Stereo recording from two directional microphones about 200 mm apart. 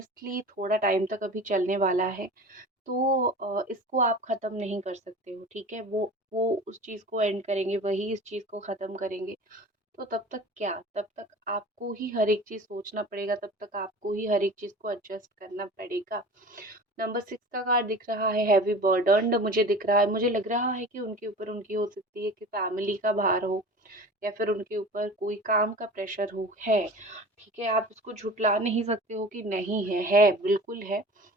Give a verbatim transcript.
Continuously थोड़ा time तक अभी चलने वाला है, तो इसको आप ख़त्म नहीं कर सकते हो, ठीक है। वो वो उस चीज़ को एंड करेंगे, वही इस चीज़ को ख़त्म करेंगे, तो तब तक क्या, तब तक आपको ही हर एक चीज़ सोचना पड़ेगा, तब तक आपको ही हर एक चीज़ को एडजस्ट करना पड़ेगा। नंबर सिक्स का कार्ड दिख रहा है हैवी बर्डन्ड, मुझे दिख रहा है, मुझे लग रहा है कि उनके ऊपर उनकी हो सकती है कि फैमिली का भार हो, या फिर उनके ऊपर कोई काम का प्रेशर हो, है, ठीक है। आप उसको झुटला नहीं सकते हो कि नहीं है, है बिल्कुल है।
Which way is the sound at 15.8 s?
45° right (ahead or behind).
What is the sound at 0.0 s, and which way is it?
Speech, 45° right (ahead or behind).